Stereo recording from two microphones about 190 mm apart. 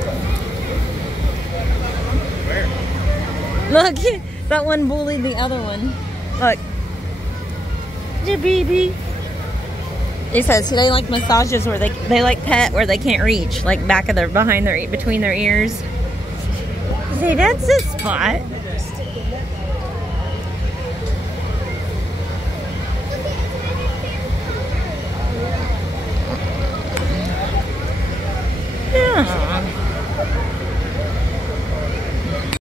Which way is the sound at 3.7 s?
Centre (ahead or behind).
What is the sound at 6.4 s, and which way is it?
Speech, 15° left (ahead or behind).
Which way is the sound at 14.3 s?
15° right (ahead or behind).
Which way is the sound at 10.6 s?
25° left (ahead or behind).